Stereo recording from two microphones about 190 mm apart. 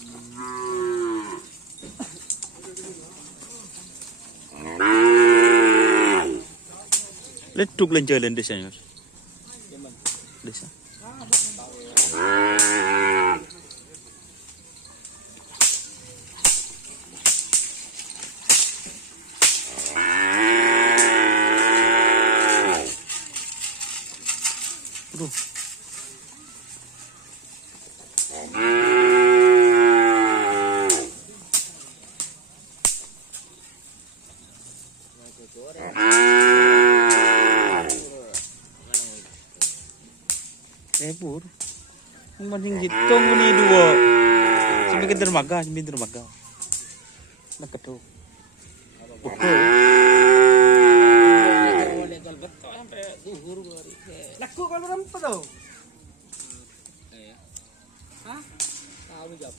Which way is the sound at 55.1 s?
15° left (ahead or behind).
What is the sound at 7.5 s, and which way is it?
Speech, 20° left (ahead or behind).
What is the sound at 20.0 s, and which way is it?
Cattle, 45° right (ahead or behind).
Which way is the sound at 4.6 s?
50° right (ahead or behind).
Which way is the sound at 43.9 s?
45° right (ahead or behind).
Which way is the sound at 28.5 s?
50° right (ahead or behind).